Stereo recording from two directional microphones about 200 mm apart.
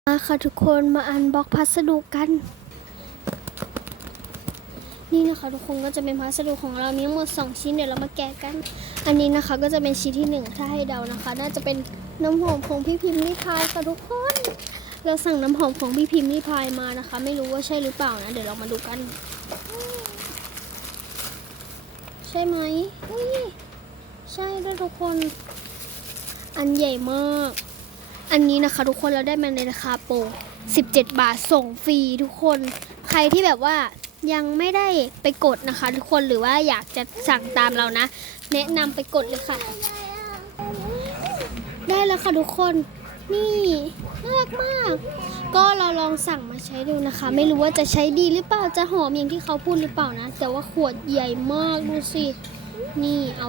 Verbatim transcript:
มาค่ะทุกคนมาอันบ็อกพัสดุกันนี่นะคะทุกคนก็จะเป็นพัสดุของเรามีทั้งหมดสองชิ้นเดี๋ยวเรามาแกะกันอันนี้นะคะก็จะเป็นชิ้นที่หนึ่งถ้าให้เดานะคะน่าจะเป็นน้ำหอมของพี่พิมพ์ริพายค่ะทุกคนเราสั่งน้ำหอมของพี่พิมพ์ริพายมานะคะไม่รู้ว่าใช่หรือเปล่านะเดี๋ยวเรามาดูกันใช่ไหมใช่ด้วยทุกคนอันใหญ่มากอันนี้นะคะทุกคนเราได้มาในราคาโปรสิบเจ็ดบาทส่งฟรีทุกคนใครที่แบบว่ายังไม่ได้ไปกดนะคะทุกคนหรือว่าอยากจะสั่งตามเรานะแนะนำไปกดเลยค่ะได้แล้วค่ะทุกคนนี่น่ารักมากก็เราลองสั่งมาใช้ดูนะคะไม่รู้ว่าจะใช้ดีหรือเปล่าจะหอมอย่างที่เขาพูดหรือเปล่านะแต่ว่าขวดใหญ่มากดูสินี่เอา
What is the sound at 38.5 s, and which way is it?
A child's voice, 30° right (ahead or behind).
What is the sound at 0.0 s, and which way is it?
Speech, 40° right (ahead or behind).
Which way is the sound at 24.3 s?
20° right (ahead or behind).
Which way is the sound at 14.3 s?
15° right (ahead or behind).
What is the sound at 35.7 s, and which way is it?
A woman's voice, 50° right (ahead or behind).